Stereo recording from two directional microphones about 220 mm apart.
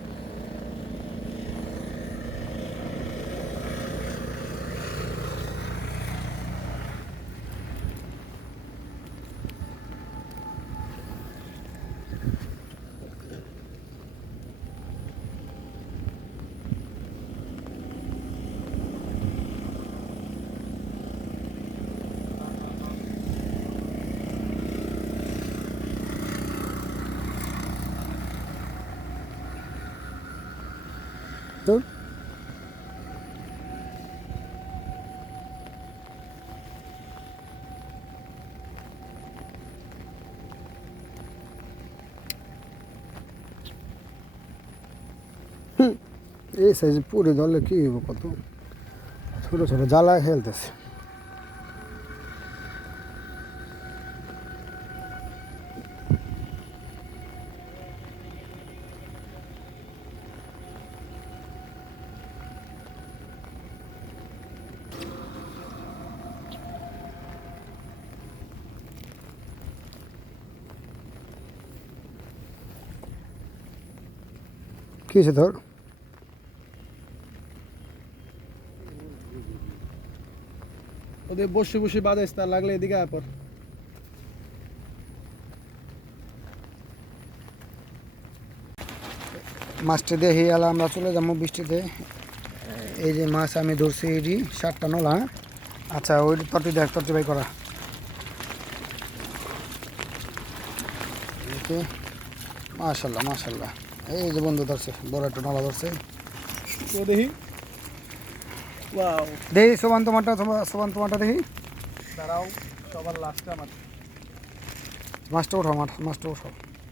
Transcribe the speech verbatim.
Ito. হুম এই সাইজে পুরে ধরলে কি হইব, কত ছোট ছোট জ্বালায় খেলতেছে। কি হয়েছে ধর? ওদের বসে বসে বাজাইস, তার লাগলে এদিকে আয় পর। মাছটা দেখে আলা আমরা চলে যাবো বৃষ্টিতে। এই যে মাছ আমি ধরছি, এটি সাতটা নলা। আচ্ছা ওই তরটি দেখ, তরটি ভাই করা। মাশাল্লাহ মাশাল্লাহ, এই যে বন্ধু ধরছে, বড় একটা নলা ধরছে। দেখি দেখি সোবান তোমারটা, সোবান তোমারটা দেখি। দাঁড়াও, সবার লাস্টে আমার মাছটা ওঠাও, মাছটা ওঠাও।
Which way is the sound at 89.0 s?
Centre (ahead or behind).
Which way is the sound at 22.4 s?
35° left (ahead or behind).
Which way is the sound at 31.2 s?
50° left (ahead or behind).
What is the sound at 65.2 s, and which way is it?
Mouse, 50° left (ahead or behind).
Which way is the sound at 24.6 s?
30° left (ahead or behind).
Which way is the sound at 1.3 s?
25° left (ahead or behind).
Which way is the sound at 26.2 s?
45° left (ahead or behind).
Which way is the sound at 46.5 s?
10° left (ahead or behind).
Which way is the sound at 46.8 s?
5° left (ahead or behind).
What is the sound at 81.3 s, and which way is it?
Speech, 50° left (ahead or behind).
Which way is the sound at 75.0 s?
5° left (ahead or behind).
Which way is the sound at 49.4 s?
5° left (ahead or behind).